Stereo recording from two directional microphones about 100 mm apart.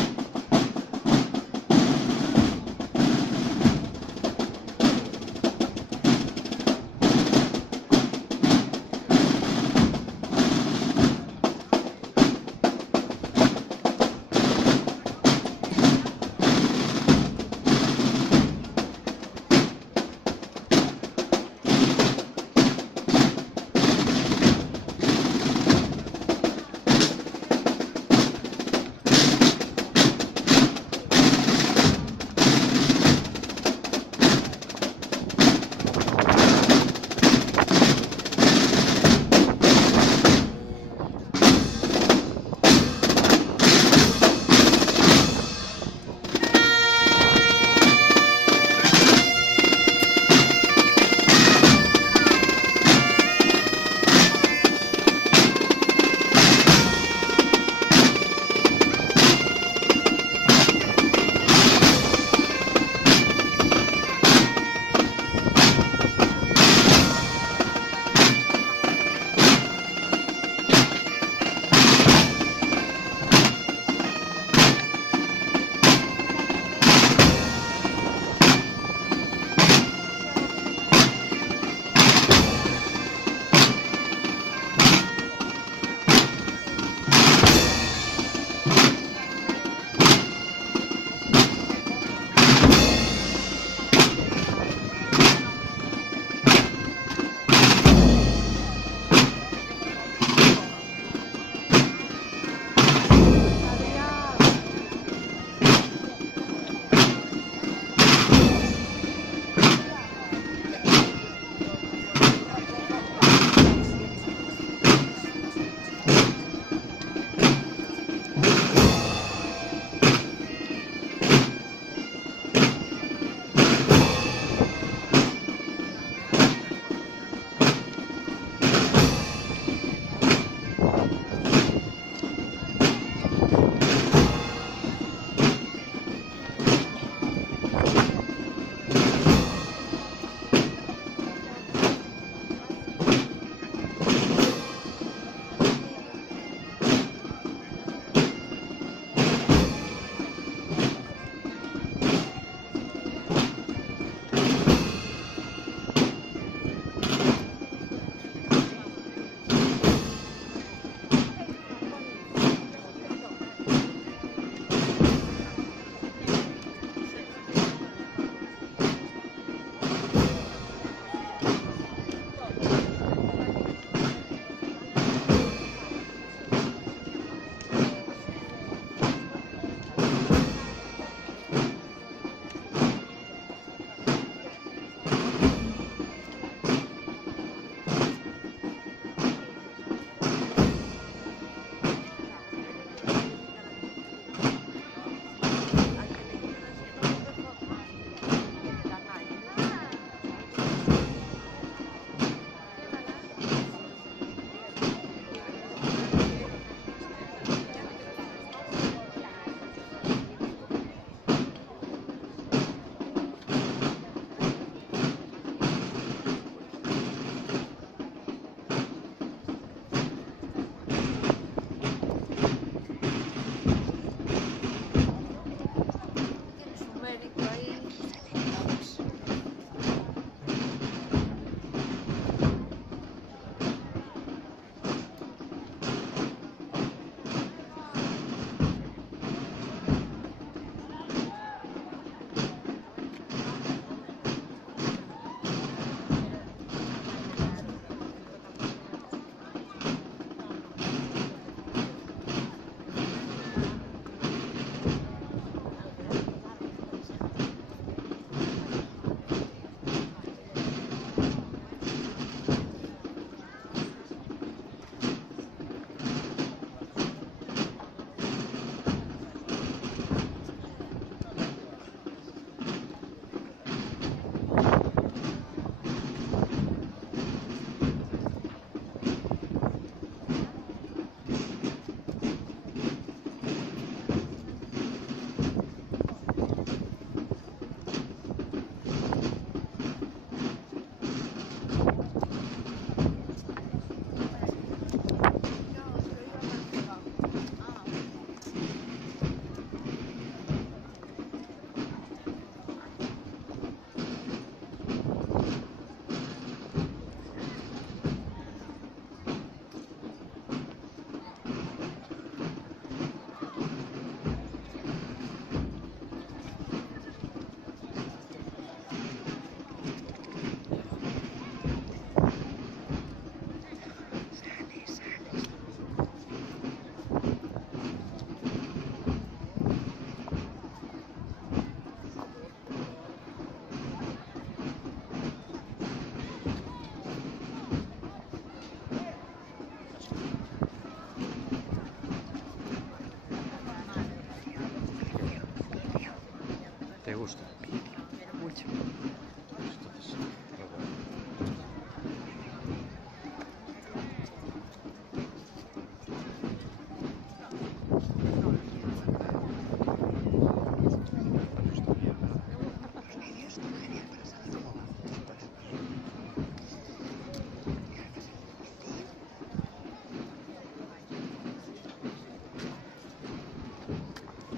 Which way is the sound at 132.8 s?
25° right (ahead or behind).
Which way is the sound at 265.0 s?
30° right (ahead or behind).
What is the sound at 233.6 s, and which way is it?
Vehicle, 30° right (ahead or behind).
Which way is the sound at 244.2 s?
25° right (ahead or behind).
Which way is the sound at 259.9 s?
30° right (ahead or behind).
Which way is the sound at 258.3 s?
35° right (ahead or behind).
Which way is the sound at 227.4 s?
25° right (ahead or behind).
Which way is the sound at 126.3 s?
20° right (ahead or behind).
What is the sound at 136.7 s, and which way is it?
Music, 25° right (ahead or behind).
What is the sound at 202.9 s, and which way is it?
Music, 30° right (ahead or behind).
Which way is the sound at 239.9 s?
25° right (ahead or behind).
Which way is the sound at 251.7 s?
25° right (ahead or behind).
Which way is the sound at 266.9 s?
30° right (ahead or behind).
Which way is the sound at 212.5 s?
30° right (ahead or behind).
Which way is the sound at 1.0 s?
10° left (ahead or behind).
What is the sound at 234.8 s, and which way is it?
Train, 25° right (ahead or behind).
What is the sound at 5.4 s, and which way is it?
Drum, 10° left (ahead or behind).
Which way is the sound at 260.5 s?
30° right (ahead or behind).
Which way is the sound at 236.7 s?
30° right (ahead or behind).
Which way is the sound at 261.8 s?
35° right (ahead or behind).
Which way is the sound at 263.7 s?
30° right (ahead or behind).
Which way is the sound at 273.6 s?
30° right (ahead or behind).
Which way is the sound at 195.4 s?
25° right (ahead or behind).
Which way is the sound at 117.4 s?
20° right (ahead or behind).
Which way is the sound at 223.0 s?
20° right (ahead or behind).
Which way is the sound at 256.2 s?
30° right (ahead or behind).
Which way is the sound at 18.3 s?
Centre (ahead or behind).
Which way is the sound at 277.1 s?
30° right (ahead or behind).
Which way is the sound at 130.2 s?
25° right (ahead or behind).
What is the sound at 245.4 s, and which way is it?
Thump, 25° right (ahead or behind).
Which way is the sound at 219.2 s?
30° right (ahead or behind).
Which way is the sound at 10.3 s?
10° left (ahead or behind).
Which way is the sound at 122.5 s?
20° right (ahead or behind).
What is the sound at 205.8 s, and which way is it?
Music, 25° right (ahead or behind).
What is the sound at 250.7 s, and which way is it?
Thump, 25° right (ahead or behind).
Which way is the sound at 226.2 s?
25° right (ahead or behind).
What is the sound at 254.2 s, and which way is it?
Train, 30° right (ahead or behind).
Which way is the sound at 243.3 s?
30° right (ahead or behind).